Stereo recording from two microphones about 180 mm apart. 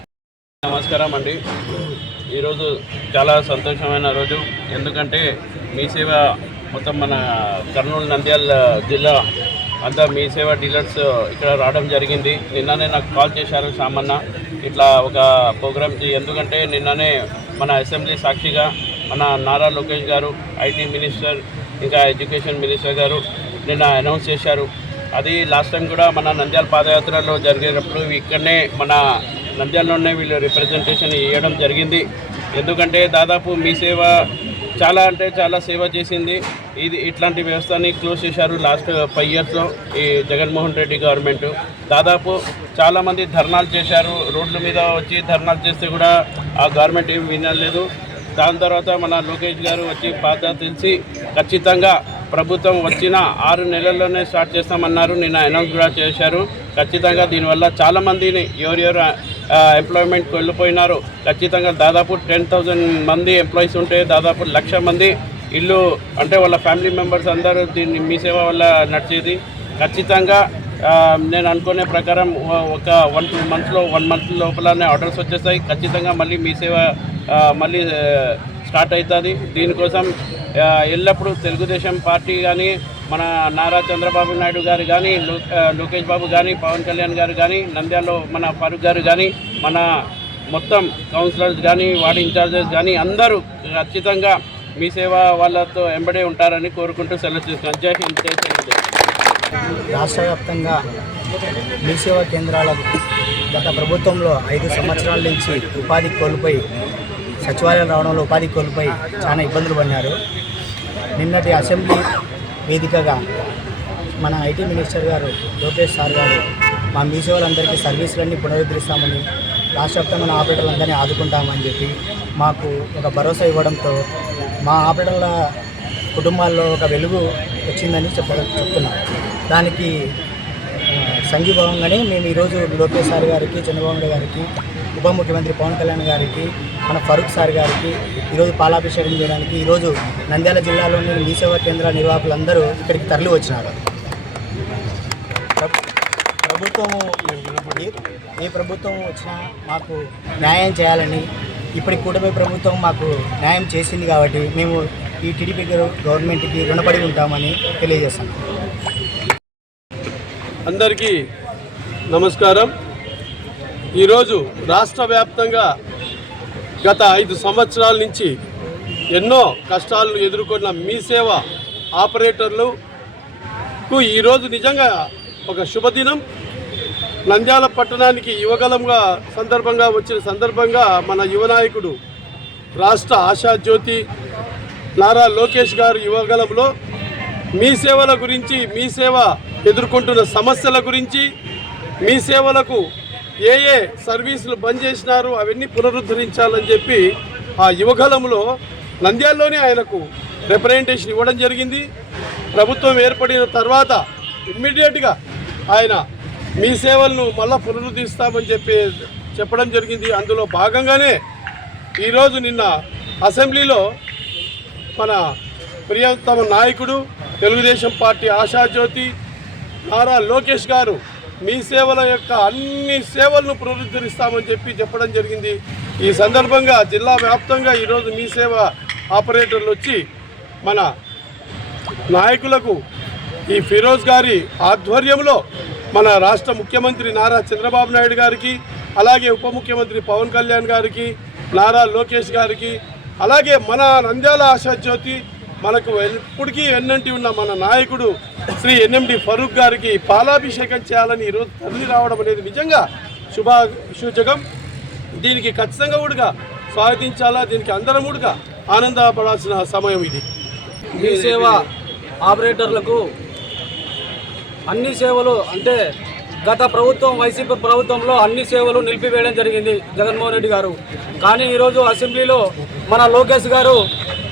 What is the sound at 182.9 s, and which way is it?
A man's voice, 30° left (ahead or behind).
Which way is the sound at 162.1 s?
30° left (ahead or behind).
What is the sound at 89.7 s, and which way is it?
Speech, 30° left (ahead or behind).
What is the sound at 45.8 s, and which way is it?
A man's voice, 30° left (ahead or behind).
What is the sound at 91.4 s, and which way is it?
Speech, 30° left (ahead or behind).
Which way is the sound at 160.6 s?
30° left (ahead or behind).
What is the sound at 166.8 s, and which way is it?
A man's voice, 30° left (ahead or behind).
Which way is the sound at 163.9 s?
35° left (ahead or behind).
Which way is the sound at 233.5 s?
35° left (ahead or behind).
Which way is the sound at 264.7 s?
30° left (ahead or behind).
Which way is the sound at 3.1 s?
30° left (ahead or behind).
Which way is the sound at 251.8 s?
35° left (ahead or behind).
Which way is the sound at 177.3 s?
30° left (ahead or behind).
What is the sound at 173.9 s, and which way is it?
A man's voice, 30° left (ahead or behind).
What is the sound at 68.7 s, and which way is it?
Speech, 30° left (ahead or behind).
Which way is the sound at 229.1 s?
35° left (ahead or behind).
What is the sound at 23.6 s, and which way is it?
A man's voice, 35° left (ahead or behind).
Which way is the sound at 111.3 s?
30° left (ahead or behind).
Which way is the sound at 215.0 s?
35° left (ahead or behind).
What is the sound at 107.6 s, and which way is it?
Speech, 30° left (ahead or behind).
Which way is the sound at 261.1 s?
30° left (ahead or behind).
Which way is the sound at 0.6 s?
30° left (ahead or behind).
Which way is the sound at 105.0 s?
35° left (ahead or behind).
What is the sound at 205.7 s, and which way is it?
Speech, 30° left (ahead or behind).